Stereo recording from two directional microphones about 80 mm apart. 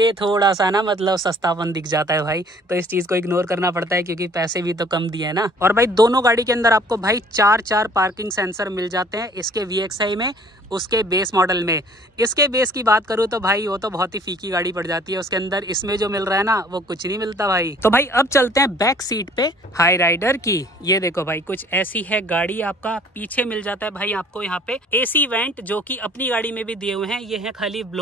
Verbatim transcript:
ये थोड़ा सा ना मतलब सस्तापन दिख जाता है भाई, तो इस चीज को इग्नोर करना पड़ता है क्योंकि पैसे भी तो कम दिए है ना। और भाई दोनों गाड़ी के अंदर आपको भाई चार चार पार्किंग सेंसर मिल जाते हैं, इसके वी एक्स आई में, उसके बेस मॉडल में। इसके बेस की बात करूँ तो भाई वो तो बहुत ही फीकी गाड़ी पड़ जाती है उसके अंदर, इसमें जो मिल रहा है ना वो कुछ नहीं मिलता भाई। तो भाई अब चलते हैं बैक सीट पे हाई राइडर की। ये देखो भाई कुछ ऐसी है गाड़ी, आपका पीछे मिल जाता है भाई आपको यहाँ पे एसी वेंट, जो कि अपनी गाड़ी में भी दिए हुए हैं। ये है खाली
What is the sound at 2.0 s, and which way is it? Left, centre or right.
Speech, right.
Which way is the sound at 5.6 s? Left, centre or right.
Right.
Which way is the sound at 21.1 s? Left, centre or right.
Left.